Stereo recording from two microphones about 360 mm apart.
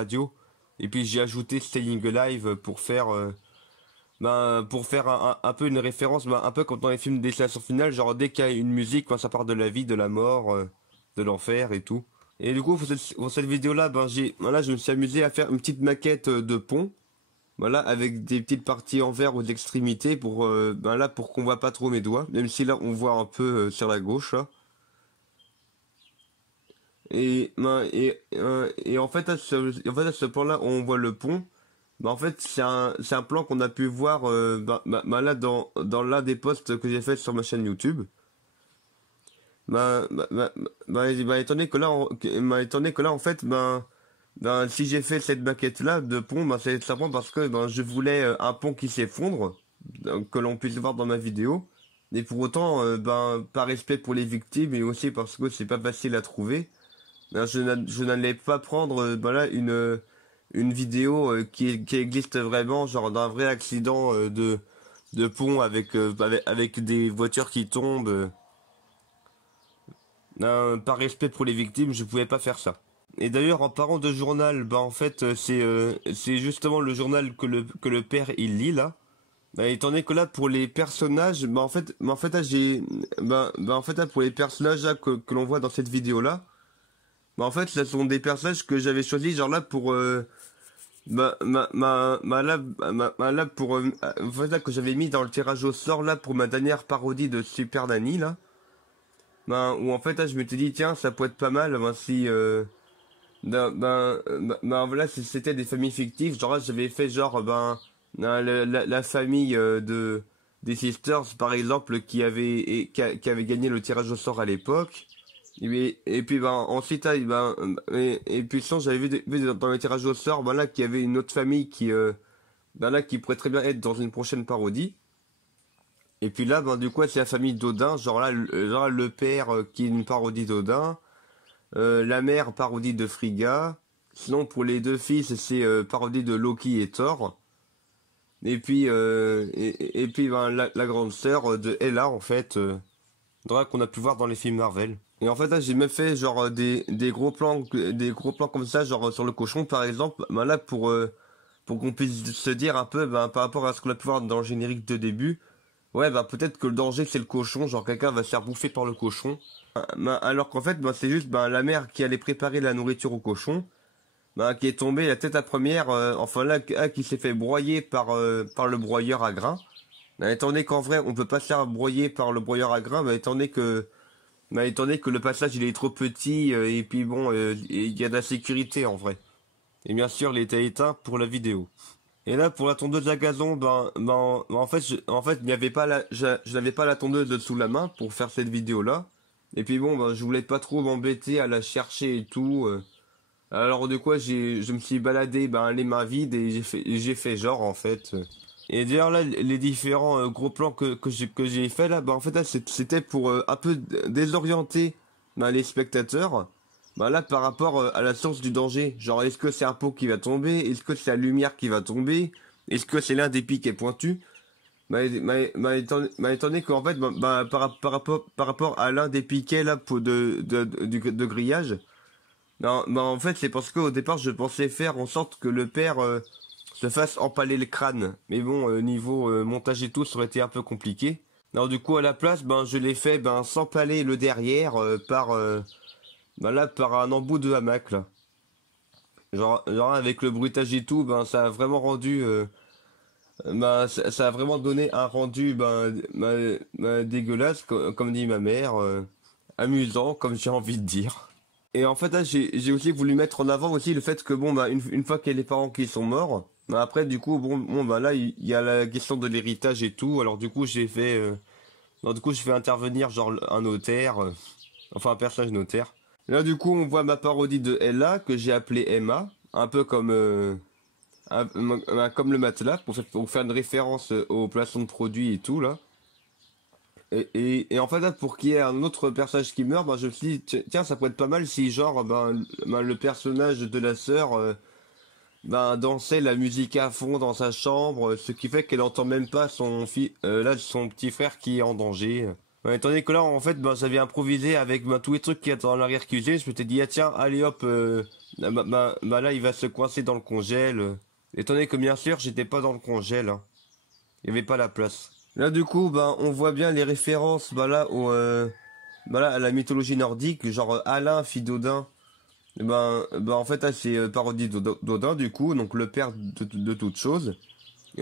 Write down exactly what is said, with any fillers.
radio. Et puis j'ai ajouté Staying Alive pour faire euh, ben, pour faire un, un, un peu une référence, ben, un peu comme dans les films Destination Finale, genre dès qu'il y a une musique, quand ça part de la vie, de la mort, euh, de l'enfer et tout. Et du coup pour cette, pour cette vidéo là, ben j'ai voilà, je me suis amusé à faire une petite maquette de pont, voilà, avec des petites parties en verre aux extrémités pour euh, ben là pour qu'on voit pas trop mes doigts, même si là on voit un peu euh, sur la gauche là. Et, ben, et, euh, et en fait à ce, en fait à ce plan là on voit le pont. Ben, en fait c'est un, c'est un plan qu'on a pu voir euh, ben, ben, là dans, dans l'un des posts que j'ai fait sur ma chaîne YouTube. Ben, ben, ben, ben, ben étant donné que là on, ben, étant donné que là en fait ben, ben si j'ai fait cette maquette là de pont, ben c'est simplement parce que ben je voulais un pont qui s'effondre, que l'on puisse voir dans ma vidéo. Et pour autant euh, ben par respect pour les victimes et aussi parce que c'est pas facile à trouver, ben, je n'allais pas prendre ben là une une vidéo euh, qui, qui existe vraiment, genre d'un vrai accident euh, de de pont avec, euh, avec avec des voitures qui tombent. Euh. Euh, par respect pour les victimes, je pouvais pas faire ça. Et d'ailleurs, en parlant de journal, bah en fait, c'est euh, c'est justement le journal que le que le père il lit là. Bah, étant donné que là pour les personnages, bah en fait, bah en fait là j'ai, bah, bah en fait là pour les personnages là, que que l'on voit dans cette vidéo là, bah en fait, ce sont des personnages que j'avais choisis genre là pour euh, bah ma ma ma là ma, ma là pour euh, en fait là que j'avais mis dans le tirage au sort là pour ma dernière parodie de Super Nanny là. Ben, où en fait là je m'étais dit tiens ça peut être pas mal ben, si euh, ben, ben, ben voilà si c'était des familles fictives, genre là j'avais fait genre ben la, la, la famille euh, de des Sisters par exemple qui avait et, qui, a, qui avait gagné le tirage au sort à l'époque, et, et puis ben ensuite là, ben et, et puis sinon j'avais vu, vu dans le tirage au sort ben là qu'il y avait une autre famille qui euh, ben là qui pourrait très bien être dans une prochaine parodie. Et puis là, ben du coup, c'est la famille d'Odin, genre là, le, genre le père euh, qui est une parodie d'Odin, euh, la mère parodie de Frigga, sinon pour les deux fils, c'est euh, parodie de Loki et Thor, et puis euh, et, et puis ben la, la grande sœur de Hela en fait, euh, qu'on a pu voir dans les films Marvel. Et en fait là, j'ai même fait genre des des gros plans, des gros plans comme ça, genre sur le cochon par exemple, ben là pour euh, pour qu'on puisse se dire un peu, ben par rapport à ce qu'on a pu voir dans le générique de début. Ouais, bah peut-être que le danger c'est le cochon, genre quelqu'un va se faire bouffer par le cochon. Bah, alors qu'en fait, bah c'est juste bah, la mère qui allait préparer la nourriture au cochon, bah qui est tombée la tête à première, euh, enfin là, qui s'est fait broyer par euh, par le broyeur à grains. Bah, étant donné qu'en vrai on peut pas se faire broyer par le broyeur à grains, bah étant donné que Bah, étant donné que le passage il est trop petit, euh, et puis bon, euh, il y a de la sécurité en vrai. Et bien sûr, il était éteint pour la vidéo. Et là, pour la tondeuse à gazon, ben, ben, ben en fait, je, en fait, il n'y avait pas la, je, je n'avais pas la tondeuse sous la main pour faire cette vidéo-là. Et puis bon, ben, je voulais pas trop m'embêter à la chercher et tout. Euh. Alors de quoi, j'ai, je me suis baladé, ben, les mains vides et j'ai fait, j'ai fait genre en fait. Et d'ailleurs là, les différents euh, gros plans que que j'ai que j'ai fait là, ben en fait là, c'était pour euh, un peu désorienter ben, les spectateurs. Bah là par rapport euh, à la source du danger, genre est-ce que c'est un pot qui va tomber, est-ce que c'est la lumière qui va tomber, est-ce que c'est l'un des pics qui est pointu, bah, bah, bah, étant, bah étant donné qu'en fait bah, bah, par, par, rapport, par rapport à l'un des piquets là pour de, de, de, de, de grillage, bah, bah en fait c'est parce qu'au départ je pensais faire en sorte que le père euh, se fasse empaler le crâne, mais bon euh, niveau euh, montage et tout ça aurait été un peu compliqué. Alors du coup à la place ben je l'ai fait ben s'empaler le derrière euh, par euh, bah là par un embout de hamac là. Genre, genre avec le bruitage et tout, ben ça a vraiment rendu euh, ben ça, ça a vraiment donné un rendu ben, ben, ben dégueulasse comme, comme dit ma mère, euh, amusant comme j'ai envie de dire. Et en fait là j'ai j'ai aussi voulu mettre en avant aussi le fait que bon ben une, une fois qu'il y a les parents qui sont morts, ben après du coup bon bon ben là il y, y a la question de l'héritage et tout, alors du coup j'ai fait euh, non, du coup je fais intervenir genre un notaire, euh, enfin un personnage notaire. Là du coup on voit ma parodie de Ella que j'ai appelée Emma, un peu comme euh, un, un, comme le matelas pour, pour faire une référence au placement de produits et tout là. Et, et, et en fait là pour qu'il y ait un autre personnage qui meurt, ben je me suis dit tiens ça pourrait être pas mal si genre ben, ben le personnage de la sœur euh, ben dansait la musique à fond dans sa chambre, ce qui fait qu'elle entend même pas son fils, euh, là son petit frère qui est en danger. Ben, étant donné que là en fait ben, j'avais improvisé avec ben, tous les trucs qui étaient dans l'arrière-cuisine, je me suis dit ah tiens allez hop euh, ben, ben, ben, là il va se coincer dans le congèle. Étant donné que bien sûr j'étais pas dans le congèle, hein. Il y avait pas la place. Là du coup ben on voit bien les références ben, là au euh, ben, là, à la mythologie nordique, genre Alain fils d'Odin. Ben, ben en fait là c'est euh, parodie d'Odin du coup, donc le père de, de, de toute chose.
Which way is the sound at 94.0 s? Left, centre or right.
Right.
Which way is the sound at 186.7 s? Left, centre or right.
Right.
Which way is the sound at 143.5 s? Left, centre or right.
Right.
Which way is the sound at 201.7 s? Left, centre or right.
Right.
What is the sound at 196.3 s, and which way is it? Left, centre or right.
Speech, centre.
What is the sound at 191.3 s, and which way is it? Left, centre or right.
Speech, right.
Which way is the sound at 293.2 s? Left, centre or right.
Right.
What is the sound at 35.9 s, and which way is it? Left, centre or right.
Speech, centre.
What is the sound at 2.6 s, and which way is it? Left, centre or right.
Speech, right.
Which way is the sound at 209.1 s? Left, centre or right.
Right.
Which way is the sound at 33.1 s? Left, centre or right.
Right.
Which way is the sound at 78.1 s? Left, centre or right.
Right.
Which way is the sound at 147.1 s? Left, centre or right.
Right.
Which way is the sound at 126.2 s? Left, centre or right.
Centre.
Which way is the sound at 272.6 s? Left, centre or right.
Right.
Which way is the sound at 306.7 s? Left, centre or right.
Centre.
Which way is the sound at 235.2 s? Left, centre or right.
Right.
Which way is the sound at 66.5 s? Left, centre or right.
Centre.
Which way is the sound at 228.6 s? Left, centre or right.
Right.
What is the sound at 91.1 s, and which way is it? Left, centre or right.
Speech, centre.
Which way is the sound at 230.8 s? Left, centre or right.
Centre.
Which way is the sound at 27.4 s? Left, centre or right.
Right.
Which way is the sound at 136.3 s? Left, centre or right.
Centre.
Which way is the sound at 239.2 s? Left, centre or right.
Right.